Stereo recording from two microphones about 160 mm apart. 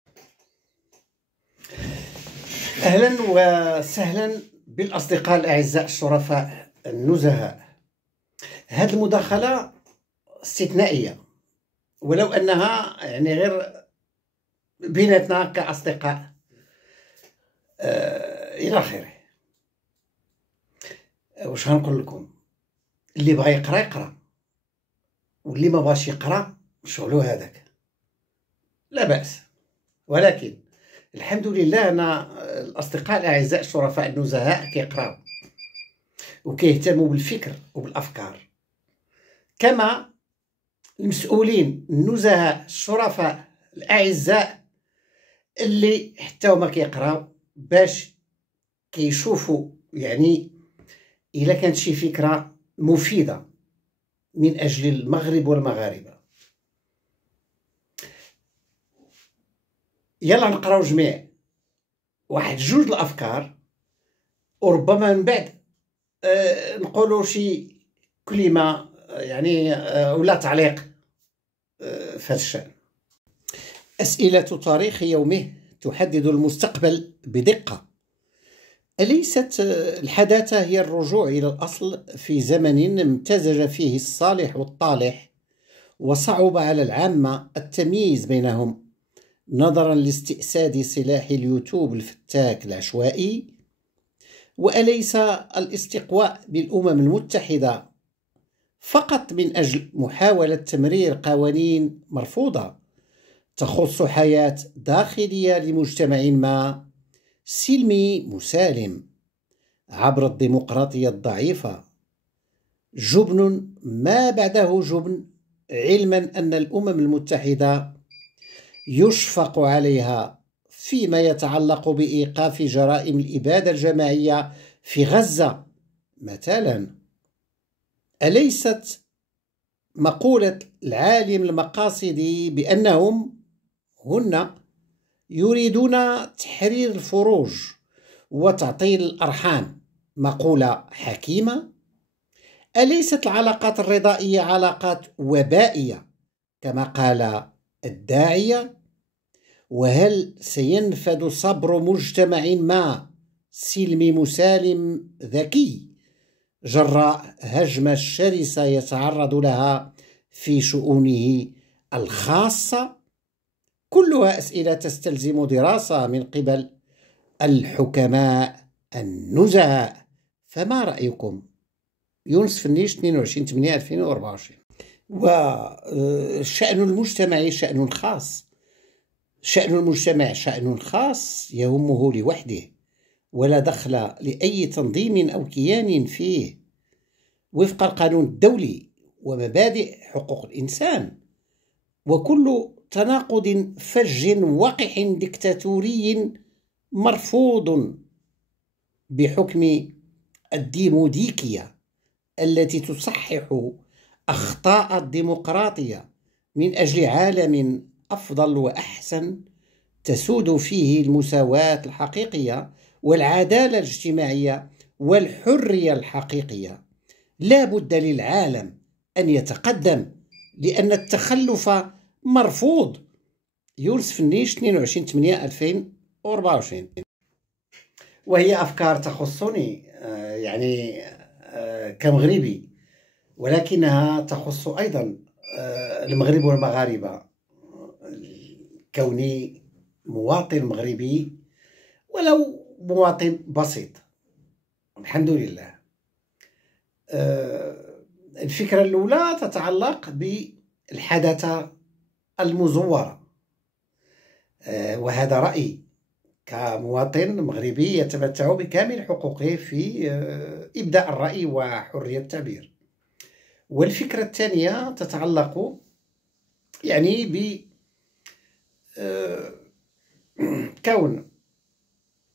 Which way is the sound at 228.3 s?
10° right (ahead or behind).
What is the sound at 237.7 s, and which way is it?
Dog, 10° right (ahead or behind).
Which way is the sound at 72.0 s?
10° right (ahead or behind).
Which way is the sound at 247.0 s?
10° right (ahead or behind).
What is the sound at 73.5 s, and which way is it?
Speech, 35° right (ahead or behind).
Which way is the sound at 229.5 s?
10° right (ahead or behind).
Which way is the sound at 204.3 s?
40° right (ahead or behind).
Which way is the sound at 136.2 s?
35° right (ahead or behind).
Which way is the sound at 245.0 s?
10° right (ahead or behind).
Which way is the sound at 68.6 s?
5° right (ahead or behind).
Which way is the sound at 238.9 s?
10° right (ahead or behind).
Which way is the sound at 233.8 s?
10° right (ahead or behind).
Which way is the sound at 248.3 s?
10° right (ahead or behind).